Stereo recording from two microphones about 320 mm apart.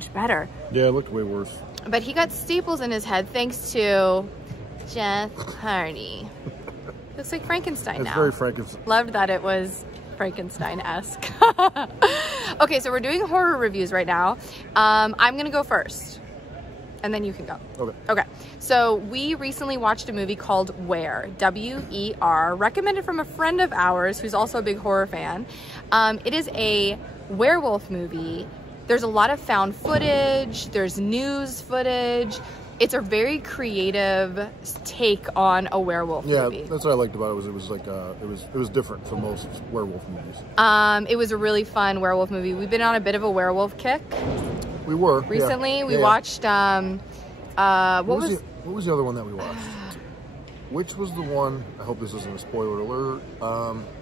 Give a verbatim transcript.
better. Yeah, it looked way worse. But he got staples in his head thanks to Jeff Hardy. Looks like Frankenstein it's now. It's very Frankenstein. Loved that it was Frankenstein-esque. Okay, so we're doing horror reviews right now. Um, I'm gonna go first, and then you can go. Okay. Okay. So we recently watched a movie called Where, W E R, recommended from a friend of ours who's also a big horror fan. Um, it is a werewolf movie. There's a lot of found footage. There's news footage. It's a very creative take on a werewolf yeah, movie. Yeah, that's what I liked about it. Was it was like uh, it was it was different from most werewolf movies. Um, it was a really fun werewolf movie. We've been on a bit of a werewolf kick. We were recently. Yeah. We yeah. watched. Um, uh, what, what was, was the, what was the other one that we watched? Which was the one? I hope this isn't a spoiler alert. Um,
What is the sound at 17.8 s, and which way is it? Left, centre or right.
Speech, centre.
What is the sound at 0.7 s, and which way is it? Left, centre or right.
Speech, centre.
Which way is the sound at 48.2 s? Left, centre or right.
Centre.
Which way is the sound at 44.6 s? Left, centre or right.
Centre.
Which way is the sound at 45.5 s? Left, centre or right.
Centre.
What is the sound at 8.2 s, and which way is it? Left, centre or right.
Speech, centre.